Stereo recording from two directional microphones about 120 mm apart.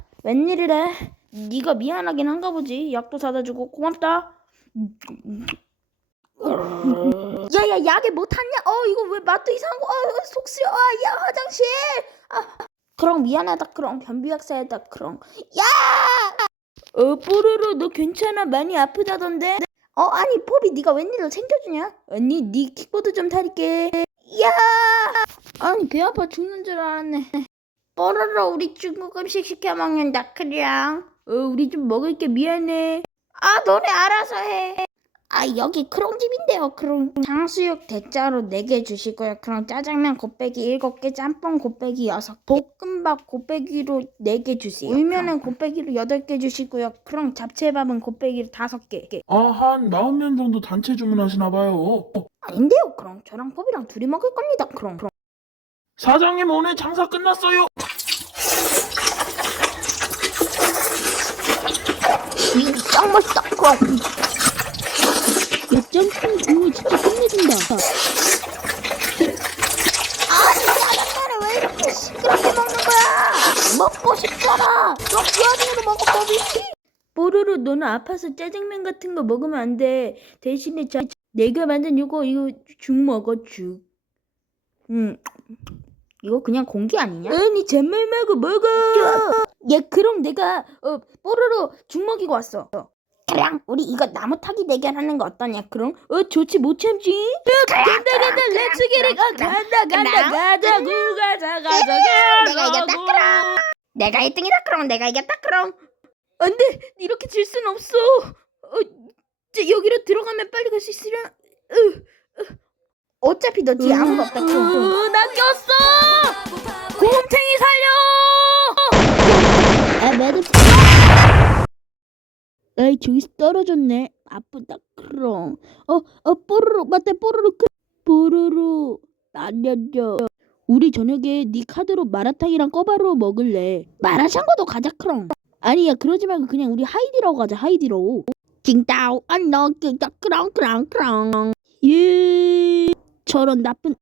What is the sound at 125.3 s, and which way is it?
A woman's voice, 30° right (ahead or behind).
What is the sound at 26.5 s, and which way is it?
A child's voice, 40° right (ahead or behind).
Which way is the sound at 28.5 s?
5° right (ahead or behind).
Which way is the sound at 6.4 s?
60° right (ahead or behind).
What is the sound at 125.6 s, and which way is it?
Speech, 50° right (ahead or behind).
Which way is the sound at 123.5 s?
65° right (ahead or behind).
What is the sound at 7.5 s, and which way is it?
A woman's voice, 40° right (ahead or behind).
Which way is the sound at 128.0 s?
60° right (ahead or behind).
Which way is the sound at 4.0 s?
15° right (ahead or behind).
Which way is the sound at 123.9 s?
65° right (ahead or behind).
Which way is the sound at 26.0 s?
55° right (ahead or behind).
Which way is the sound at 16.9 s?
10° right (ahead or behind).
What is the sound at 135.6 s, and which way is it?
Speech, 60° right (ahead or behind).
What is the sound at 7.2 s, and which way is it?
Speech, 55° right (ahead or behind).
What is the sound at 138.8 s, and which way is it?
Speech, 80° right.